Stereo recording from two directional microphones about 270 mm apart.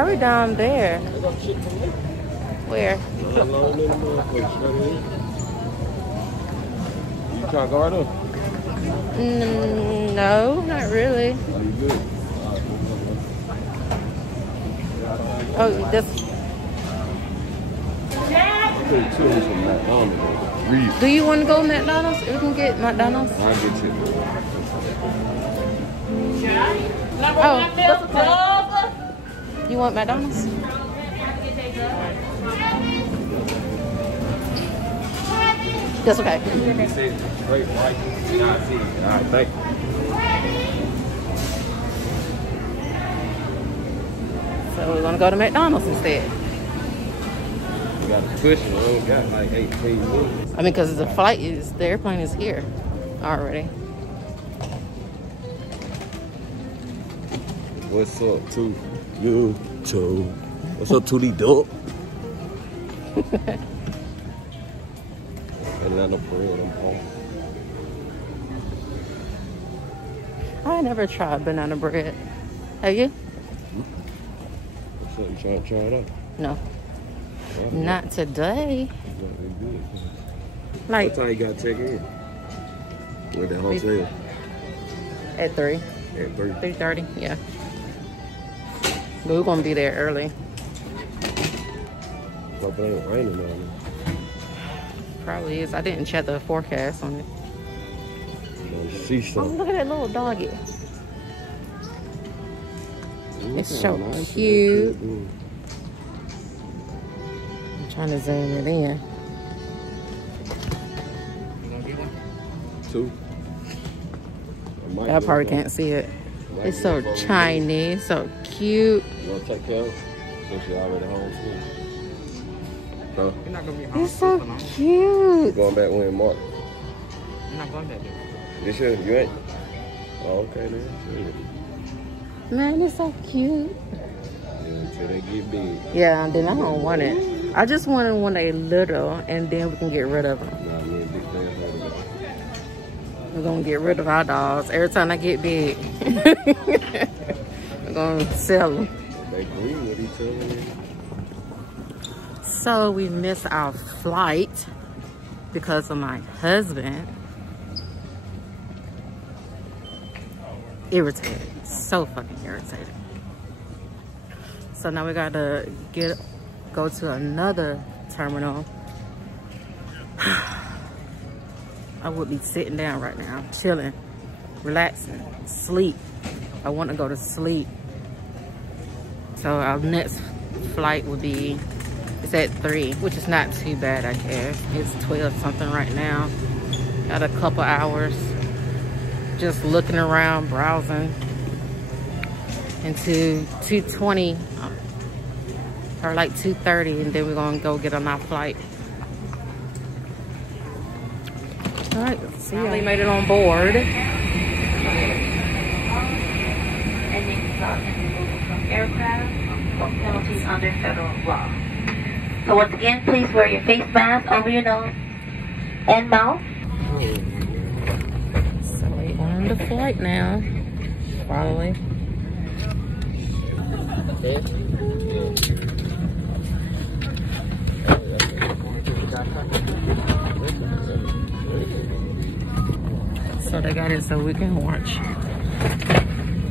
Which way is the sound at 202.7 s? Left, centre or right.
Centre.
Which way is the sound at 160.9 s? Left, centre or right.
Centre.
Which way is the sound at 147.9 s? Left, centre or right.
Centre.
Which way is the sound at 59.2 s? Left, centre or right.
Right.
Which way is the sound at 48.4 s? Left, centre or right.
Right.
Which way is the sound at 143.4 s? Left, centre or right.
Centre.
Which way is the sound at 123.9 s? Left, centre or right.
Centre.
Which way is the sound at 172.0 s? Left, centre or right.
Centre.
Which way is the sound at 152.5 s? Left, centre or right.
Centre.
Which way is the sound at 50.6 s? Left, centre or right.
Centre.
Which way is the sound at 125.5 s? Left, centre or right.
Right.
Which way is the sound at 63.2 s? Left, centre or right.
Centre.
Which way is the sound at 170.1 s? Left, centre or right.
Centre.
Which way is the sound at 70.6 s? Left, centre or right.
Centre.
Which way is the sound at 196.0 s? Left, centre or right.
Centre.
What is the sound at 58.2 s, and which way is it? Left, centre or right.
Speech, right.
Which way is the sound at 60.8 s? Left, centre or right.
Right.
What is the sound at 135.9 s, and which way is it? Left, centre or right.
Speech, centre.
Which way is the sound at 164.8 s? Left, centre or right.
Centre.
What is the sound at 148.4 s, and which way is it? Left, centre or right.
Speech, centre.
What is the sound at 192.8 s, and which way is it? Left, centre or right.
Speech, centre.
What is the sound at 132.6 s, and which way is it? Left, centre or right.
Speech, centre.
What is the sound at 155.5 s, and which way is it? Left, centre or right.
Speech, centre.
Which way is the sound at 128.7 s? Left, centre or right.
Right.